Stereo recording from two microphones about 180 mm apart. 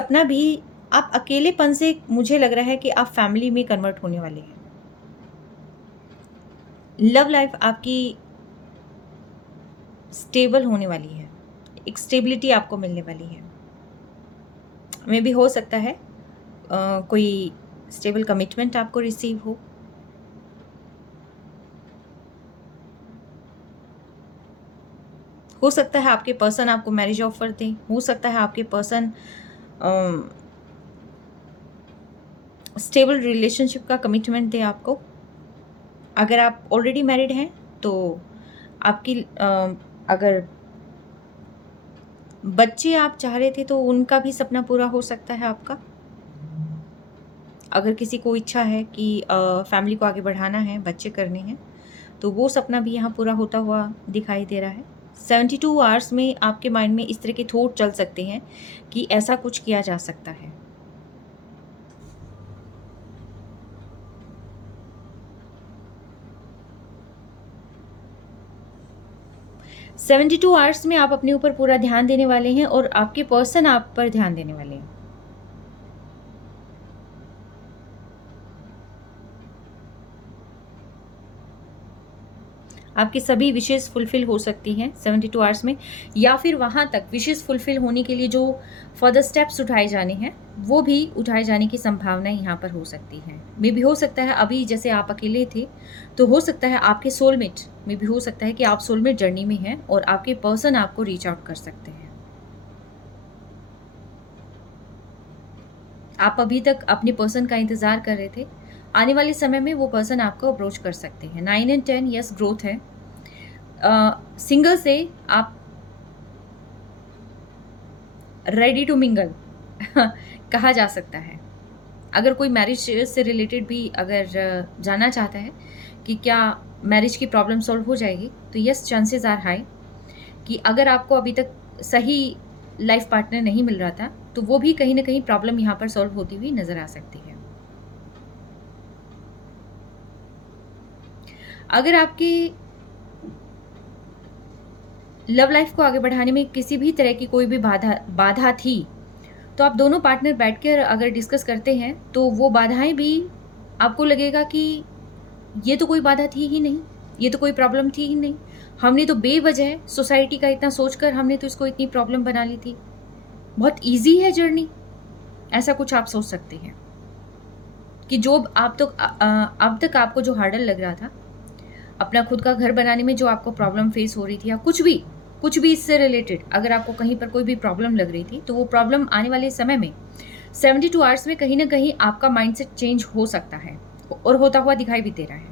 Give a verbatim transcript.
सपना भी आप अकेलेपन से मुझे लग रहा है कि आप फैमिली में कन्वर्ट होने वाले हैं। लव लाइफ आपकी स्टेबल होने वाली है, एक स्टेबिलिटी आपको मिलने वाली है। मे भी हो सकता है आ, कोई स्टेबल कमिटमेंट आपको रिसीव हो। हो सकता है आपके पर्सन आपको मैरिज ऑफर दें, हो सकता है आपके पर्सन स्टेबल रिलेशनशिप का कमिटमेंट दें आपको। अगर आप ऑलरेडी मैरिड हैं तो आपकी uh, अगर बच्चे आप चाह रहे थे तो उनका भी सपना पूरा हो सकता है आपका। अगर किसी को इच्छा है कि फैमिली uh, को आगे बढ़ाना है, बच्चे करने हैं, तो वो सपना भी यहाँ पूरा होता हुआ दिखाई दे रहा है। सेवेंटी टू आवर्स में आपके माइंड में इस तरह के थॉट चल सकते हैं कि ऐसा कुछ किया जा सकता है। सेवेंटी टू आवर्स में आप अपने ऊपर पूरा ध्यान देने वाले हैं और आपके पर्सन आप पर ध्यान देने वाले हैं। आपकी सभी विशेष फुलफिल हो सकती हैं सेवेंटी टू आवर्स में, या फिर वहाँ तक विशेष फुलफिल होने के लिए जो फर्दर स्टेप्स उठाए जाने हैं वो भी उठाए जाने की संभावना यहाँ पर हो सकती है। मे भी हो सकता है अभी जैसे आप अकेले थे तो हो सकता है आपके सोलमेट, मे भी हो सकता है कि आप सोलमेट जर्नी में हैं और आपके पर्सन आपको रीच आउट कर सकते हैं। आप अभी तक अपने पर्सन का इंतज़ार कर रहे थे, आने वाले समय में वो पर्सन आपको अप्रोच कर सकते हैं। Nine and ten, yes growth है। सिंगल uh, से आप रेडी टू मिंगल कहा जा सकता है। अगर कोई मैरिज से रिलेटेड भी अगर uh, जानना चाहता है कि क्या मैरिज की प्रॉब्लम सॉल्व हो जाएगी, तो यस चांसेस आर हाई कि अगर आपको अभी तक सही लाइफ पार्टनर नहीं मिल रहा था तो वो भी कहीं ना कहीं प्रॉब्लम यहाँ पर सॉल्व होती हुई नज़र आ सकती है। अगर आपकी लव लाइफ को आगे बढ़ाने में किसी भी तरह की कोई भी बाधा बाधा थी तो आप दोनों पार्टनर बैठकर अगर डिस्कस करते हैं तो वो बाधाएं भी आपको लगेगा कि ये तो कोई बाधा थी ही नहीं, ये तो कोई प्रॉब्लम थी ही नहीं, हमने तो बेवजह सोसाइटी का इतना सोचकर हमने तो इसको इतनी प्रॉब्लम बना ली थी, बहुत इजी है जर्नी, ऐसा कुछ आप सोच सकते हैं कि जो आप तो अब तक आपको जो हार्डल लग रहा था, अपना खुद का घर बनाने में जो आपको प्रॉब्लम फेस हो रही थी या कुछ भी कुछ भी इससे रिलेटेड अगर आपको कहीं पर कोई भी प्रॉब्लम लग रही थी तो वो प्रॉब्लम आने वाले समय में सेवेंटी टू आवर्स में कहीं ना कहीं आपका माइंडसेट चेंज हो सकता है और होता हुआ दिखाई भी दे रहा है।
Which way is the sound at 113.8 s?
60° left (ahead or behind).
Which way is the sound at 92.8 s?
60° left (ahead or behind).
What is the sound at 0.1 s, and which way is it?
A woman's voice, 40° left (ahead or behind).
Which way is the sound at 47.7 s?
40° left (ahead or behind).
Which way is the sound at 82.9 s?
40° left (ahead or behind).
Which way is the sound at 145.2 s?
60° left (ahead or behind).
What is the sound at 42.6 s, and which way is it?
Speech, 40° left (ahead or behind).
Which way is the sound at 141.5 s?
60° left (ahead or behind).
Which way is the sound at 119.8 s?
55° left (ahead or behind).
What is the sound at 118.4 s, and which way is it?
A woman's voice, 55° left (ahead or behind).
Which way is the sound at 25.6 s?
40° left (ahead or behind).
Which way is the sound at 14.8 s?
45° left (ahead or behind).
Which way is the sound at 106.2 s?
60° left (ahead or behind).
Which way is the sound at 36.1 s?
40° left (ahead or behind).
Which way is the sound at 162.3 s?
60° left (ahead or behind).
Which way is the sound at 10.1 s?
40° left (ahead or behind).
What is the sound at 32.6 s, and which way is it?
Speech, 40° left (ahead or behind).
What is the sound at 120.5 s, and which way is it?
A woman's voice, 55° left (ahead or behind).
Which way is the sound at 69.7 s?
40° left (ahead or behind).